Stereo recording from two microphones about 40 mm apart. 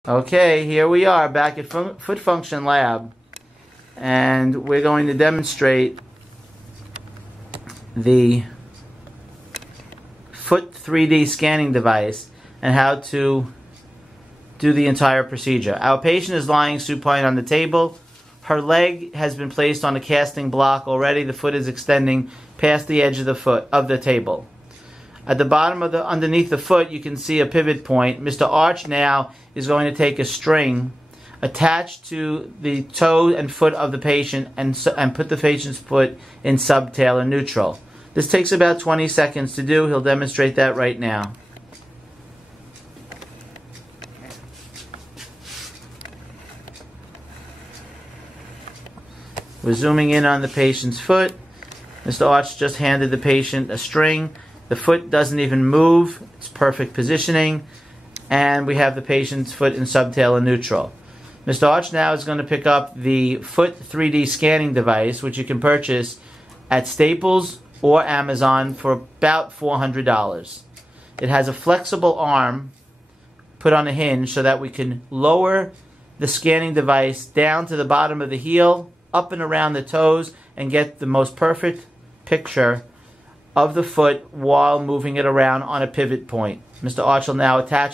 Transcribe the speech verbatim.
Okay, here we are back at Fun Foot Function Lab, and we're going to demonstrate the foot three D scanning device and how to do the entire procedure. Our patient is lying supine on the table. Her leg has been placed on a casting block already. The foot is extending past the edge of the foot of the table. At the bottom of the, underneath the foot, you can see a pivot point. Mister Arch now is going to take a string attached to the toe and foot of the patient and, and put the patient's foot in subtalar neutral. This takes about twenty seconds to do. He'll demonstrate that right now. We're zooming in on the patient's foot. Mister Arch just handed the patient a string. The foot doesn't even move. It's perfect positioning. And we have the patient's foot in subtalar neutral. Mister Arch now is going to pick up the foot three D scanning device, which you can purchase at Staples or Amazon for about four hundred dollars. It has a flexible arm put on a hinge so that we can lower the scanning device down to the bottom of the heel, up and around the toes, and get the most perfect picture of the foot while moving it around on a pivot point. Mister Arch will now attach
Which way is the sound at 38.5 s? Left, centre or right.
Centre.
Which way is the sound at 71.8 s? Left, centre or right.
Centre.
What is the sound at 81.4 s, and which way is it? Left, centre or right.
Speech, right.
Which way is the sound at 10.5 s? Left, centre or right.
Centre.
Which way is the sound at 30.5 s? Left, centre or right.
Centre.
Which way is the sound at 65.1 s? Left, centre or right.
Right.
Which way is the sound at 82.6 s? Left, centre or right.
Right.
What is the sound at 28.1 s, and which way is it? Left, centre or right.
Speech, centre.